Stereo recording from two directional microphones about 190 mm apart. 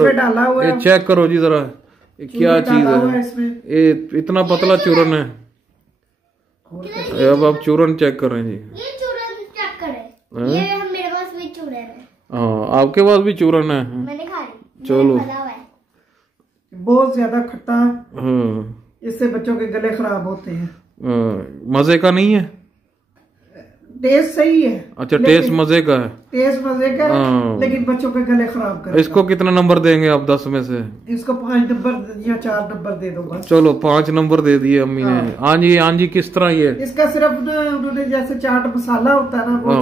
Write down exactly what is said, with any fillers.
डाला हुआ है। चेक करो जी जरा क्या चीज है, ये इतना पतला चूरन है। अब आप चूरन चेक कर रहे हैं जी, ये चूरन चेक करें। ये मेरे पास भी चूरन है। हाँ आपके पास भी चूरन है, मैंने खा ली। चलो बहुत ज्यादा खट्टा, हाँ इससे बच्चों के गले खराब होते हैं। मजे का नहीं है, टेस्ट सही है। अच्छा टेस्ट मजे का है, टेस्ट मजे का है, लेकिन बच्चों के गले खराब कर। इसको कितना नंबर देंगे आप दस में से? इसको पाँच नंबर या चार नंबर दे दो बस। चलो पाँच नंबर दे दिए अम्मी ने। हाँ जी हाँ जी किस तरह ये? इसका सिर्फ उन्होंने जैसे चाट मसाला होता है ना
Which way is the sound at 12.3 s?
15° right (ahead or behind).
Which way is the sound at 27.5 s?
15° left (ahead or behind).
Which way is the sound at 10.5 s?
55° right (ahead or behind).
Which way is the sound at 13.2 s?
Centre (ahead or behind).